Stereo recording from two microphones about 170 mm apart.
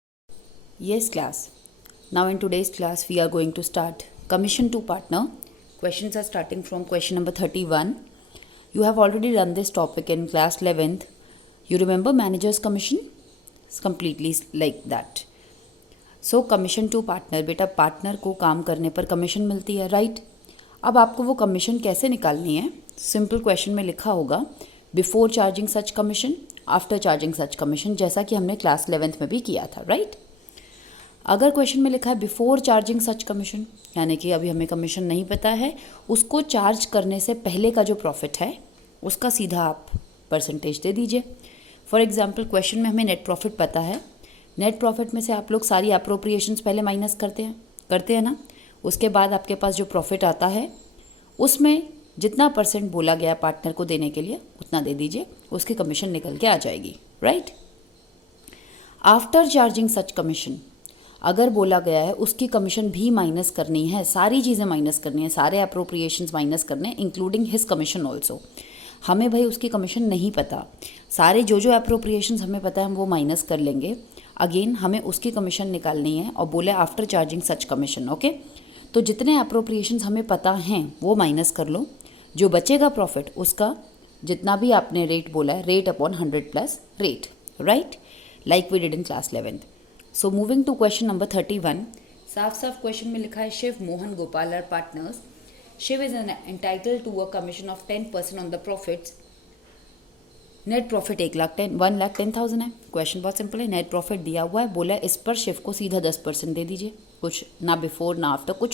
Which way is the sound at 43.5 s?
35° left (ahead or behind).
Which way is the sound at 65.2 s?
30° left (ahead or behind).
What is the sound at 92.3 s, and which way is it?
A woman's voice, 60° left (ahead or behind).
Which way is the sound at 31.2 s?
35° left (ahead or behind).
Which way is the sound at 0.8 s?
35° left (ahead or behind).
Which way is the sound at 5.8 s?
55° left (ahead or behind).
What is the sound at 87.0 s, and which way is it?
A woman's voice, 30° left (ahead or behind).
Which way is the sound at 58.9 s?
40° left (ahead or behind).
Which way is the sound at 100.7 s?
60° left (ahead or behind).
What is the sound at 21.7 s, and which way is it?
A woman's voice, 30° left (ahead or behind).